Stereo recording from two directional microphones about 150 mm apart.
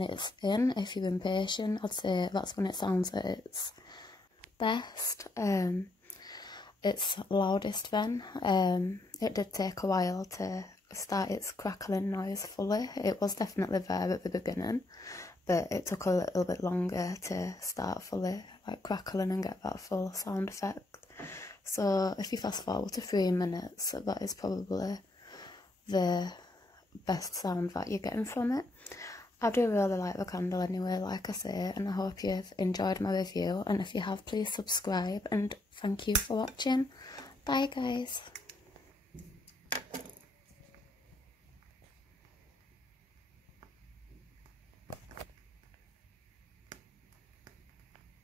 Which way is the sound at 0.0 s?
30° left (ahead or behind).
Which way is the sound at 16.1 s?
20° left (ahead or behind).